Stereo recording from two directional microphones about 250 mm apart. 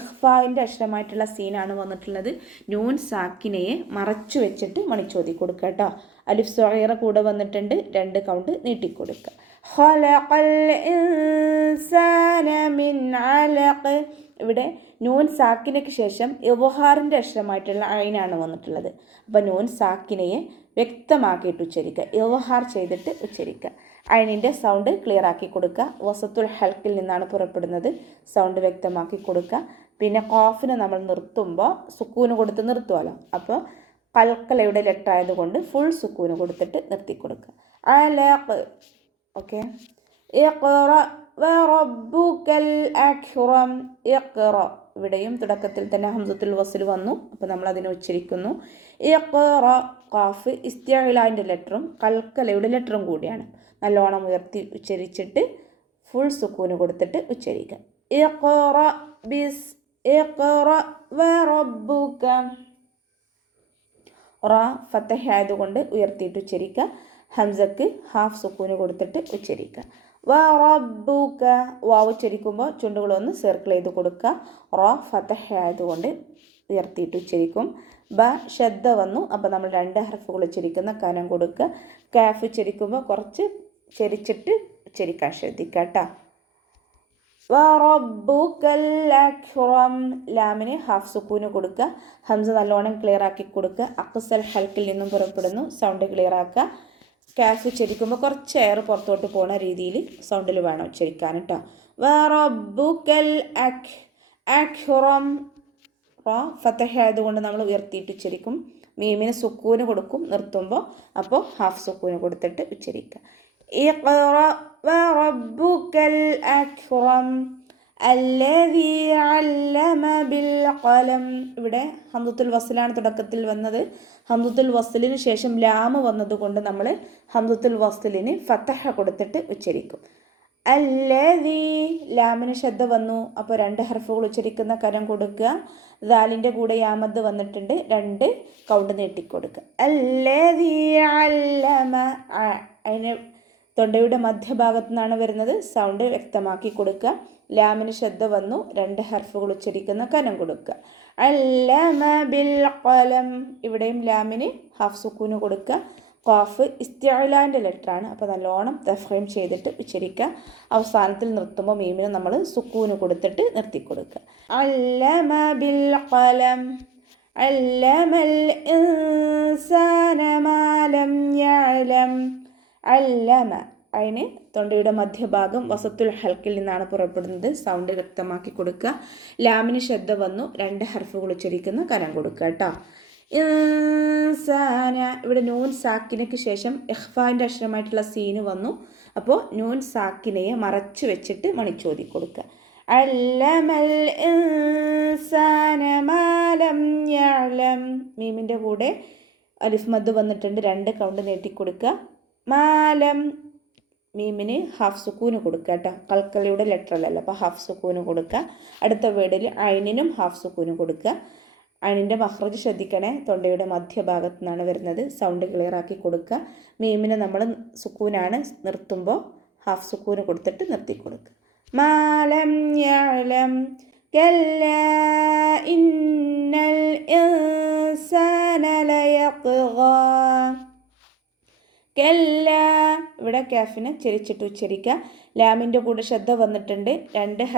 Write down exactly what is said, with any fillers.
ഇഖ്ഫാവിൻ്റെ അക്ഷരമായിട്ടുള്ള സീനാണ് വന്നിട്ടുള്ളത്. നൂൻ സാക്കിനയെ മറച്ചു വെച്ചിട്ട് മണിച്ചോതി കൊടുക്കുക കേട്ടോ. അലിഫ് സ്വഗീറ കൂടെ വന്നിട്ടുണ്ട്, രണ്ട് കൗണ്ട് നീട്ടിക്കൊടുക്കുക. ഖലഖൽ ഇൻസാന മിൻ അലഖ്. ഇവിടെ നൂൻ സാക്കിനയ്ക്ക് ശേഷം ഇദ്ഹാറിൻ്റെ അക്ഷരമായിട്ടുള്ള ഐനാണ് വന്നിട്ടുള്ളത്. അപ്പോൾ നൂൻ സാക്കിനയെ വ്യക്തമാക്കിയിട്ട് ഉച്ചരിക്കുക, ഇദ്ഹാർ ചെയ്തിട്ട് ഉച്ചരിക്കുക. ഐനിൻ്റെ സൗണ്ട് ക്ലിയർ ആക്കി കൊടുക്കുക. വസത്തുൽ ഹൽക്കിൽ നിന്നാണ് പുറപ്പെടുന്നത്, സൗണ്ട് വ്യക്തമാക്കി കൊടുക്കുക. പിന്നെ ഖാഫിനെ നമ്മൾ നിർത്തുമ്പോൾ സുക്കൂന് കൊടുത്ത് നിർത്തുമല്ലോ, അപ്പോൾ കൽക്കലയുടെ ലെറ്റർ ആയതുകൊണ്ട് ഫുൾ സുക്കൂന് കൊടുത്തിട്ട് നിർത്തി കൊടുക്കുക. അലഖ്. ഓക്കെ. ഇഖ്റ വറബ്ബുകൽ അക്റം. ഇഖ്റ. ഇവിടെയും തുടക്കത്തിൽ തന്നെ ഹംസത്തുൽ വസ്ൽ വന്നു, അപ്പോൾ നമ്മൾ അതിനെ ഉച്ചരിക്കുന്നു. ഇഖ്റ. ഖാഫ് ഇസ്തിഅലാൻ്റെ ലെറ്ററും കൽക്കലയുടെ ലെറ്ററും കൂടിയാണ്. നല്ലോണം ഉയർത്തി ഉച്ചരിച്ചിട്ട് ഫുൾ സുക്കൂന് കൊടുത്തിട്ട് ഉച്ചരിക്കുക. ഇഖ്റ ബിസ് ഇഖ്റ വറബ്ബുക. റ ഫതഹ ആയതുകൊണ്ട് ഉയർത്തിയിട്ട് ഉച്ചരിക്കുക. ഹംസക്ക് ഹാഫ് സുക്കൂന് കൊടുത്തിട്ട് ഉച്ചരിക്കുക. വറബ്ബുക. വാവ് ഉച്ചരിക്കുമ്പോൾ ചുണ്ടുകളൊന്ന് സർക്കിൾ ചെയ്ത് കൊടുക്കുക. റ ഫതഹ ആയതുകൊണ്ട് ഉയർത്തിയിട്ട് ഉച്ചരിക്കും. ബ ഷദ്ദ വന്നു, അപ്പോൾ നമ്മൾ രണ്ട് ഹർഫുകൾ ഉച്ചരിക്കുന്ന കനം കൊടുക്കുക. കാഫ് ഉച്ചരിക്കുമ്പോൾ കുറച്ച് ചരിച്ചിട്ട് ഉച്ചരിക്കാൻ ശ്രദ്ധിക്കുക കേട്ടോ. വറബ്ബുകൽ അക്റം. ലാമിന് ഹാഫ് സുക്കൂന് കൊടുക്കുക. ഹംസ നല്ലോണം ക്ലിയർ ആക്കി കൊടുക്കുക. അഖ്സൽ ഹൽക്കിൽ നിന്നും പുറപ്പെടുന്നു, സൗണ്ട് ക്ലിയർ ആക്കുക. കാഫ് ഉച്ചരിക്കുമ്പോൾ കുറച്ച് എയർ പുറത്തോട്ട് പോകുന്ന രീതിയിൽ സൗണ്ടിൽ വേണം ഉച്ചരിക്കാൻ കേട്ടോ. വറബ്ബുകൽ അക് അക്റം. റ ഫതഹ ആയതുകൊണ്ട് നമ്മൾ ഉയർത്തിയിട്ട് ഉച്ചരിക്കും. മീമിന് സുക്കൂന് കൊടുക്കും നിർത്തുമ്പോൾ, അപ്പോൾ ഹാഫ് സുക്കൂന് കൊടുത്തിട്ട് ഉച്ചരിക്കുക. ഇഖ്റ വറബ്ബുകൽ അക്റം അല്ലദീ അല്ലമ ബിൽ ഖലം. ഇവിടെ ഹംസത്തുൽ വസ്ലാണ് തുടക്കത്തിൽ വന്നത്. ഹംസത്തുൽ വസ്ലിന് ശേഷം ലാം വന്നതുകൊണ്ട് നമ്മൾ ഹംസത്തുൽ വസ്ലിന് ഫതഹ കൊടുത്തിട്ട് ഉച്ചരിക്കും. അല്ലദീ. ലാമിന് ശബ്ദ വന്നു, അപ്പോൾ രണ്ട് ഹർഫുകൾ ഉച്ചരിക്കുന്ന കരം കൊടുക്കുക. ദാലിൻ്റെ കൂടെ യാമദ് വന്നിട്ടുണ്ട്, രണ്ട് കൗണ്ട് നീട്ടിക്കൊടുക്കുക. അല്ലദീ അല്ലമ. അതിന് തൊണ്ടയുടെ മധ്യഭാഗത്തു നിന്നാണ് വരുന്നത്, സൗണ്ട് വ്യക്തമാക്കി കൊടുക്കുക. ലാമിന് ശബ്ദ വന്നു, രണ്ട് ഹർഫുകൾ ഉച്ചരിക്കുന്ന കനം കൊടുക്കുക. അല്ലമ ബിൽ ഖലം. ഇവിടെയും ലാമിന് ഹാഫ് സുക്കൂന് കൊടുക്കുക. ഖാഫ് ഇസ്തിഅലാൻ്റെ ലെറ്ററാണ്, അപ്പോൾ നല്ലോണം തഫ്ഖീം ചെയ്തിട്ട് ഉച്ചരിക്കുക. അവസാനത്തിൽ നിർത്തുമ്പോൾ മീമിന് നമ്മൾ സുക്കൂന് കൊടുത്തിട്ട് നിർത്തി കൊടുക്കുക. അല്ലമ ബിൽ ഖലം അല്ലമൽ ഇൻസാന മാ ലം യഅലം. അല്ലമ. അതിന് തൊണ്ടയുടെ മധ്യഭാഗം വസത്തുൽ ഹൽക്കിൽ നിന്നാണ് പുറപ്പെടുന്നത്, സൗണ്ട് വ്യക്തമാക്കി കൊടുക്കുക. ലാമിന് ശബ്ദ വന്നു, രണ്ട് ഹർഫുകൾ ഉച്ചരിക്കുന്ന കനം കൊടുക്കുക കേട്ടോ. ഇൻസാന. ഇവിടെ നൂൻ സാക്കിനയ്ക്ക് ശേഷം ഇഖ്ഫാൻ്റെ അക്ഷരമായിട്ടുള്ള സീന് വന്നു, അപ്പോൾ നൂൻ സാക്കിനയെ മറച്ചു വെച്ചിട്ട് മണിച്ചോതി കൊടുക്കുക. അല്ലമൽ ഇൻസാന മാ ലം യഅലം. മീമിൻ്റെ കൂടെ അലിഫ് മദ് വന്നിട്ടുണ്ട്, രണ്ട് കൗണ്ട് നീട്ടിക്കൊടുക്കുക. മാലം. മീമിന് ഹാഫ് സുക്കൂന് കൊടുക്കുക കേട്ടോ. കൽക്കലയുടെ ലെറ്റർ അല്ലല്ലോ, അപ്പോൾ ഹാഫ് സുക്കൂന് കൊടുക്കുക. അടുത്ത വേർഡിൽ ഐനിനും ഹാഫ് സുക്കൂന് കൊടുക്കുക. ഐനിൻ്റെ മഖ്റജ് ശ്രദ്ധിക്കണേ, തൊണ്ടയുടെ മധ്യഭാഗത്തു നിന്നാണ് വരുന്നത്, സൗണ്ട് ക്ലിയർ ആക്കി കൊടുക്കുക. മീമിന് നമ്മൾ സുക്കൂനാണ്, നിർത്തുമ്പോൾ ഹാഫ് സുക്കൂന് കൊടുത്തിട്ട് നിർത്തി കൊടുക്കുക. മാലം യഅലം കല്ലാ ഇന്നൽ ഇൻസാന ലയത്ഗാ. കല്ല. ഇവിടെ കാഫിനെ ചെരിച്ചിട്ട് ഉച്ചരിക്കുക. ലാമിൻ്റെ കൂടെ ശബ്ദ വന്നിട്ടുണ്ട്, രണ്ട്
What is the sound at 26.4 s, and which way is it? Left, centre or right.
A woman's voice, centre.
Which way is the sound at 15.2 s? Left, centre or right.
Centre.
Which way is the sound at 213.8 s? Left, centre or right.
Centre.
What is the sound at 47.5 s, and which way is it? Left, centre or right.
Speech, centre.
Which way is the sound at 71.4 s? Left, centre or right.
Centre.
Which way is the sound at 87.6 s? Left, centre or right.
Centre.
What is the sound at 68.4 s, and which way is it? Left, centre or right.
Speech, right.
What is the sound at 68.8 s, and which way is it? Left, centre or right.
Speech, centre.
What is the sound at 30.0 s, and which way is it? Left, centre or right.
A woman's voice, centre.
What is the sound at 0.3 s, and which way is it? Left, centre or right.
A woman's voice, centre.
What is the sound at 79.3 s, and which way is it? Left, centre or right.
Speech, centre.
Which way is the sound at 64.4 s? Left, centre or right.
Centre.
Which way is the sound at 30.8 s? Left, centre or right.
Right.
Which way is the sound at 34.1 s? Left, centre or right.
Centre.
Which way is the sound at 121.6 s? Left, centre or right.
Centre.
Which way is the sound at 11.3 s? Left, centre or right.
Centre.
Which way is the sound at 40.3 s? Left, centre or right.
Centre.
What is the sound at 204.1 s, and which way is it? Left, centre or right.
Female singing, centre.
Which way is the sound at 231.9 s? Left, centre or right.
Centre.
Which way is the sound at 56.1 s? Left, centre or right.
Right.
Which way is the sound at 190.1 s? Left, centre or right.
Centre.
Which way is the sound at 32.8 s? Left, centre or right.
Centre.